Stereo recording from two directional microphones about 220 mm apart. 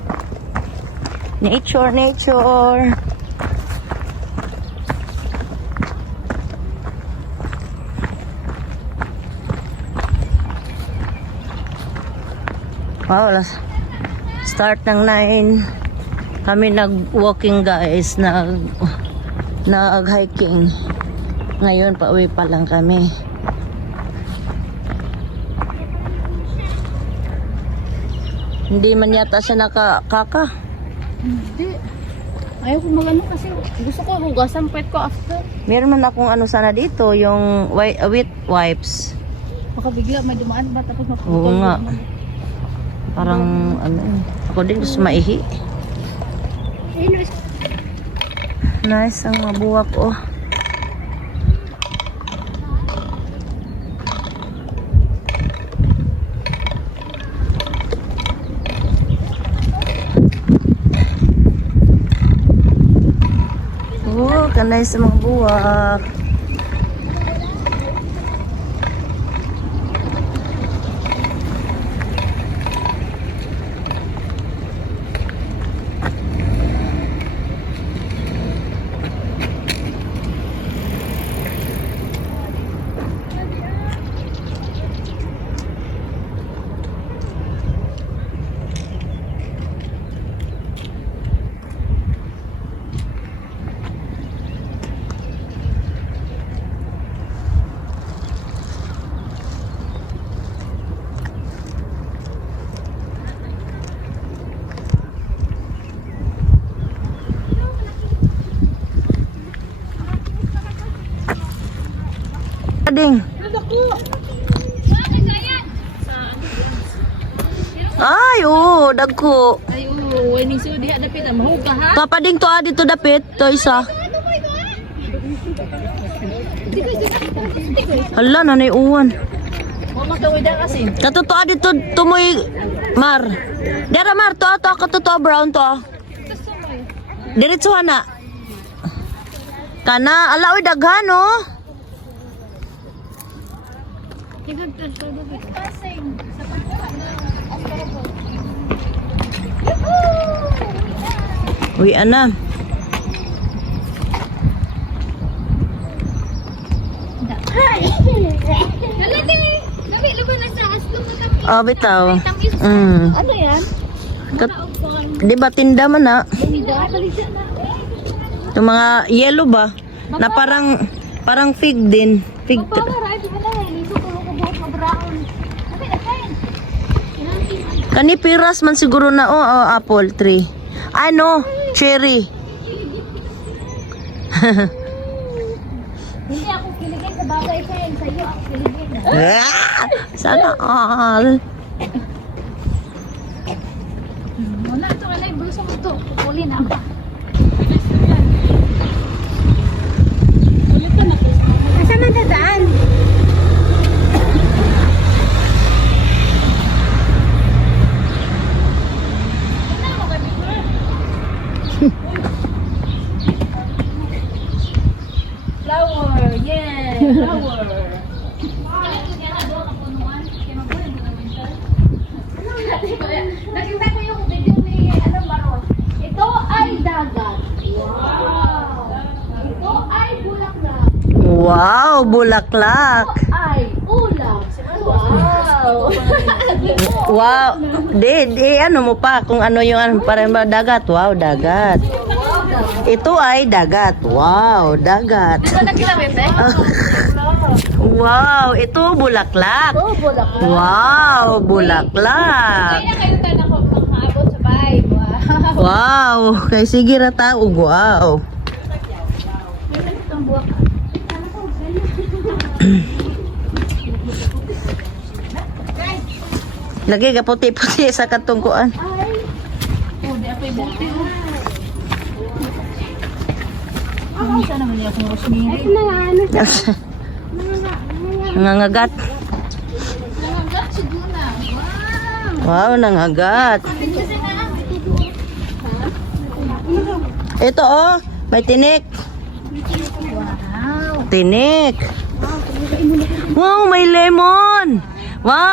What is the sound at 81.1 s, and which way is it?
Vehicle, 40° left (ahead or behind).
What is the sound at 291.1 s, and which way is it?
Speech, 10° left (ahead or behind).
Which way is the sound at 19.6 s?
15° right (ahead or behind).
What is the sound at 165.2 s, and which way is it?
Speech, 15° left (ahead or behind).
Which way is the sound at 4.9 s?
5° right (ahead or behind).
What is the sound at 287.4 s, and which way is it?
Speech, 20° left (ahead or behind).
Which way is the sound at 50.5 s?
45° left (ahead or behind).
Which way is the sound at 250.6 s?
5° left (ahead or behind).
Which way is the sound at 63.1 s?
45° left (ahead or behind).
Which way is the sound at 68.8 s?
50° left (ahead or behind).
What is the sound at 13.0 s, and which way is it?
Speech, 10° right (ahead or behind).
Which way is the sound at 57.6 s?
30° left (ahead or behind).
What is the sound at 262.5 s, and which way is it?
Speech, 25° left (ahead or behind).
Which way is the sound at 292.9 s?
5° right (ahead or behind).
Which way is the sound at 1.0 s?
10° right (ahead or behind).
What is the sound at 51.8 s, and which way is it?
Typing, 35° left (ahead or behind).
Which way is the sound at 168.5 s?
20° left (ahead or behind).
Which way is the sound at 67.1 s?
50° left (ahead or behind).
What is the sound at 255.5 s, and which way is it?
Speech, centre (ahead or behind).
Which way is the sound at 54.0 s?
20° left (ahead or behind).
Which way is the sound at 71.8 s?
45° left (ahead or behind).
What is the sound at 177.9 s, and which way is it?
Speech, 20° left (ahead or behind).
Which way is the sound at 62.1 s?
50° left (ahead or behind).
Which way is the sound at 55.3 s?
45° left (ahead or behind).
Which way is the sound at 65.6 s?
10° left (ahead or behind).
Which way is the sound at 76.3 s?
45° left (ahead or behind).